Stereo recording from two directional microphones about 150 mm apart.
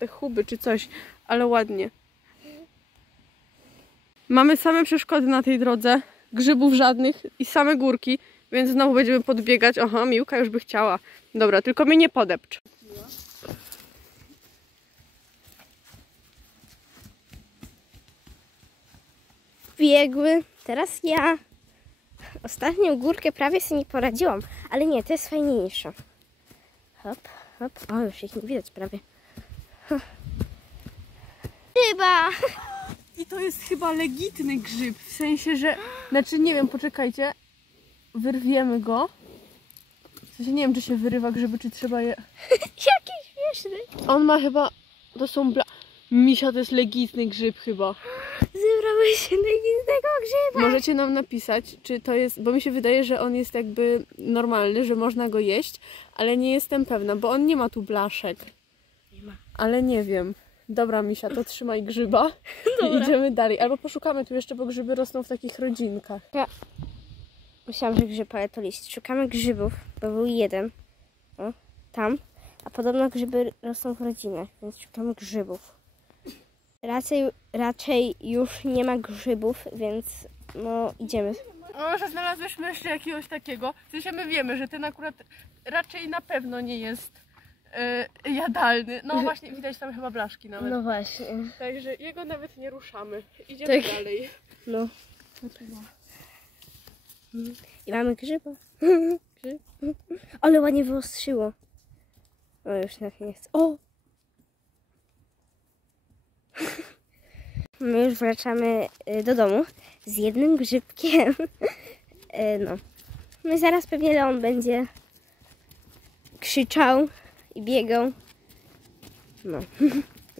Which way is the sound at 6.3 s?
30° right (ahead or behind).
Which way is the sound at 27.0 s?
20° left (ahead or behind).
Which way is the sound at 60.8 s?
30° left (ahead or behind).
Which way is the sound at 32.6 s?
25° left (ahead or behind).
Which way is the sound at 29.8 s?
5° left (ahead or behind).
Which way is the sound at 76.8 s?
5° right (ahead or behind).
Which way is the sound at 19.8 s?
Centre (ahead or behind).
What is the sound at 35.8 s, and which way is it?
Speech, 5° right (ahead or behind).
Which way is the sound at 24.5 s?
10° right (ahead or behind).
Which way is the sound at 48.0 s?
15° right (ahead or behind).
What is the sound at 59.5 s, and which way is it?
Speech, 30° left (ahead or behind).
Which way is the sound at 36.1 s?
25° left (ahead or behind).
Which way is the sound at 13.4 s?
Centre (ahead or behind).